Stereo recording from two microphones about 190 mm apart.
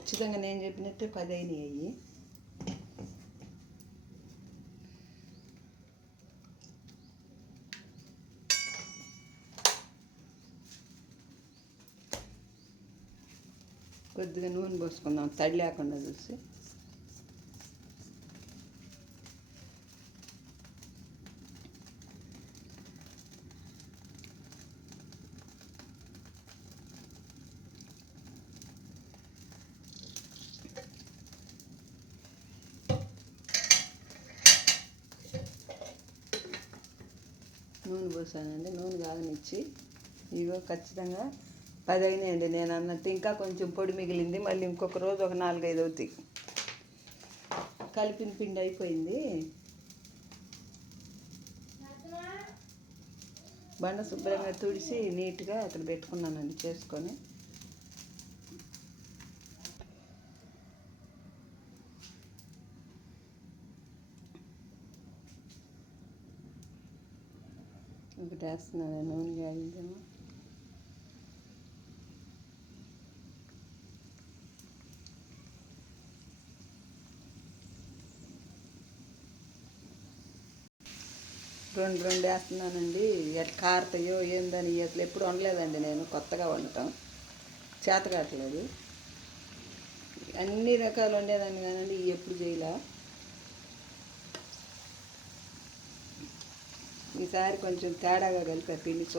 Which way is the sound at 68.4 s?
20° right (ahead or behind).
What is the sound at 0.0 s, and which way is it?
Speech, 25° right (ahead or behind).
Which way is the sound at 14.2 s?
25° right (ahead or behind).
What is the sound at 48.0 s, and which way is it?
Speech, 20° right (ahead or behind).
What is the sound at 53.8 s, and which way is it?
Speech, 15° right (ahead or behind).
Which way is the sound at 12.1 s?
15° right (ahead or behind).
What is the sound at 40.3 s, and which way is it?
Speech, 25° right (ahead or behind).